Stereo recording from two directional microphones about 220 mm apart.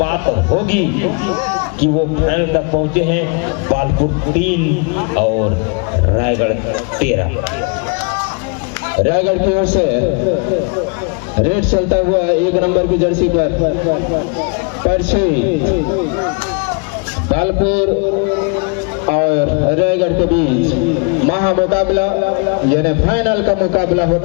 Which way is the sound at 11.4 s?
35° right (ahead or behind).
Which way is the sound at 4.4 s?
35° right (ahead or behind).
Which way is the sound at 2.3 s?
35° right (ahead or behind).